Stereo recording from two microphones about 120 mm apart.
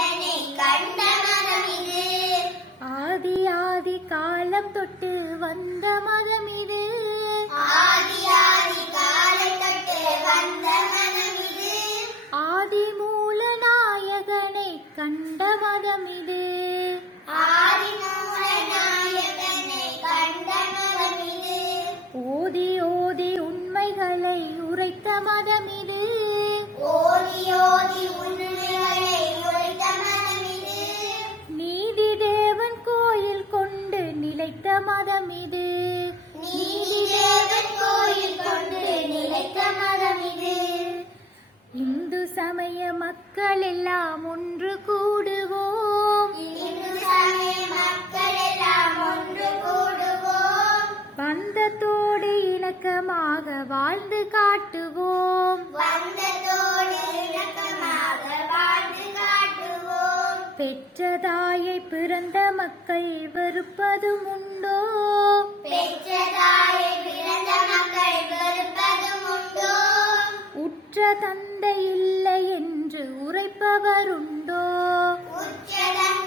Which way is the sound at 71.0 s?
20° right (ahead or behind).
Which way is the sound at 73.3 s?
20° right (ahead or behind).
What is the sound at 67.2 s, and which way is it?
Child singing, centre (ahead or behind).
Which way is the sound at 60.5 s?
20° right (ahead or behind).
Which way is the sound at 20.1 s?
25° left (ahead or behind).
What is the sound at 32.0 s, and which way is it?
Music, 20° right (ahead or behind).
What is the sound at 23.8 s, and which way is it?
Child singing, 20° right (ahead or behind).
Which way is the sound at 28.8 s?
25° left (ahead or behind).